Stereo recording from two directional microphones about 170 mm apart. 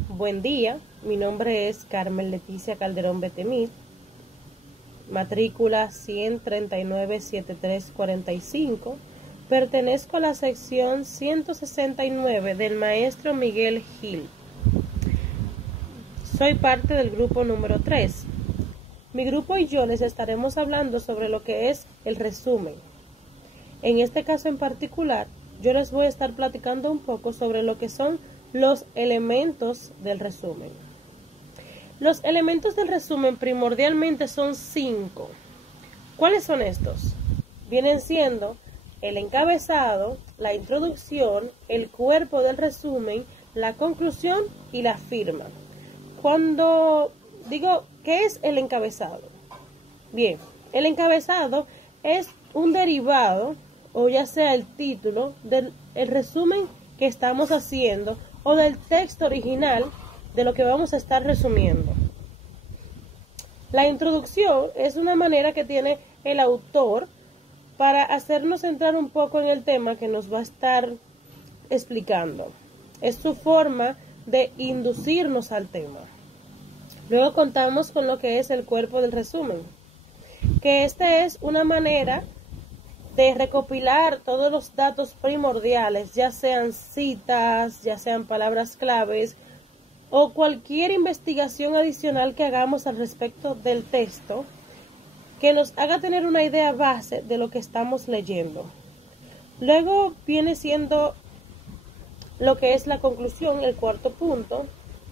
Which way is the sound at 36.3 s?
45° right (ahead or behind).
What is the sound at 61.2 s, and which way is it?
A woman's voice, 45° right (ahead or behind).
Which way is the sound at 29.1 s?
45° right (ahead or behind).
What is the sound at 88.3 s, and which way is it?
A woman's voice, 55° right (ahead or behind).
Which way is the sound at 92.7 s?
20° right (ahead or behind).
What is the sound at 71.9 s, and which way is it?
A woman's voice, 45° right (ahead or behind).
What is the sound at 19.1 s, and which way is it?
A woman's voice, 50° right (ahead or behind).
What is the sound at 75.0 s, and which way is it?
A woman's voice, 45° right (ahead or behind).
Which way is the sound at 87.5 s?
40° right (ahead or behind).